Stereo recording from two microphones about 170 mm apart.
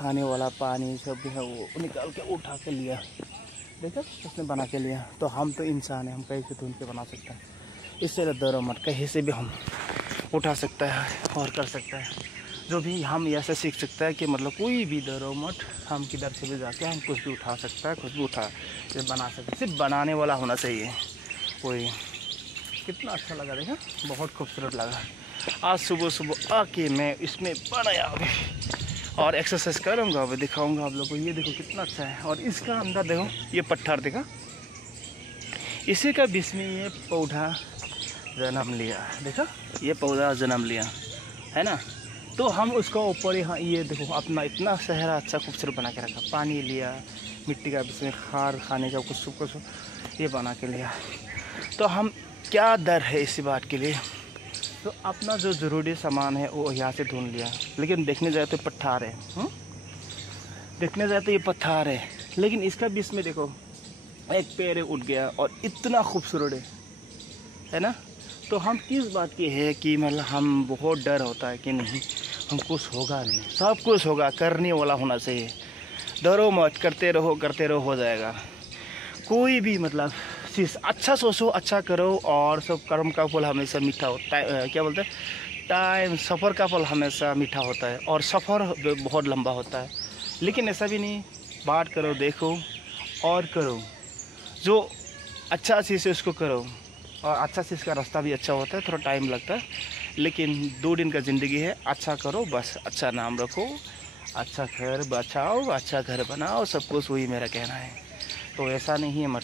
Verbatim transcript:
खाने वाला पानी सब जो है वो निकाल के उठा के लिया, देखा उसने बना के लिया। तो हम तो इंसान है, हम कैसे ढूंढ के बना सकते हैं, इससे डरो मत, कहीं से भी हम उठा सकता है और कर सकता है। जो भी हम ऐसे सीख सकता है कि मतलब कोई भी डरो मत, हम किधर से भी जाके हम कुछ भी उठा सकता है, कुछ भी उठा ये बना सकते, सिर्फ बनाने वाला होना चाहिए कोई। कितना अच्छा लगा, देखा बहुत खूबसूरत लगा। आज सुबह सुबह आके मैं इसमें बनाया अभी और एक्सरसाइज करूँगा, अभी दिखाऊँगा आप लोग को। ये देखो कितना अच्छा है। और इसका अंदर देखो ये पत्थर देखा, इसी का बीच में ये पौधा जन्म लिया, देखा ये पौधा जन्म लिया है ना। तो हम उसका ऊपर यहाँ ये देखो अपना इतना शहरा अच्छा खूबसूरत बना के रखा, पानी लिया, मिट्टी का बीच में खार खाने का कुछ कुछ ये बना के लिया। तो हम क्या डर है इसी बात के लिए। तो अपना जो ज़रूरी सामान है वो यहाँ से ढूंढ लिया, लेकिन देखने जाए तो पत्थर है, हुँ? देखने जाए तो ये पत्थर है, लेकिन इसका बीच में देखो एक पेड़ उठ गया और इतना खूबसूरत है, है ना। तो हम किस बात की है कि मतलब हम बहुत डर होता है कि नहीं हम कुछ होगा नहीं, सब कुछ होगा, करने वाला होना चाहिए। डरो मत, करते रहो करते रहो हो जाएगा। कोई भी मतलब चीज़ अच्छा सोचो, अच्छा करो, और सब कर्म का फल हमेशा मीठा होता है। क्या बोलते हैं, टाइम सफ़र का फल हमेशा मीठा होता है, और सफ़र बहुत लंबा होता है। लेकिन ऐसा भी नहीं, बात करो, देखो और करो, जो अच्छा चीज़ है उसको करो। और अच्छा चीज़ का रास्ता भी अच्छा होता है, थोड़ा टाइम लगता है, लेकिन दो दिन का ज़िंदगी है, अच्छा करो बस, अच्छा नाम रखो, अच्छा घर बचाओ, अच्छा घर बनाओ, सब कुछ वही मेरा कहना है। तो ऐसा नहीं है।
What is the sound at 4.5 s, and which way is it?
Speech, 15° left (ahead or behind).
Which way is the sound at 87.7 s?
10° right (ahead or behind).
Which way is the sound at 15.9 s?
25° right (ahead or behind).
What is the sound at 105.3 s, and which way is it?
Speech, 5° right (ahead or behind).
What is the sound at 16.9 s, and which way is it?
Speech, 40° right (ahead or behind).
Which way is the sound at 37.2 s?
20° right (ahead or behind).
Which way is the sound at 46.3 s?
20° right (ahead or behind).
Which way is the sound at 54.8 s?
20° right (ahead or behind).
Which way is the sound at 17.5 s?
25° right (ahead or behind).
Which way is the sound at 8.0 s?
30° left (ahead or behind).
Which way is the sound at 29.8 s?
5° right (ahead or behind).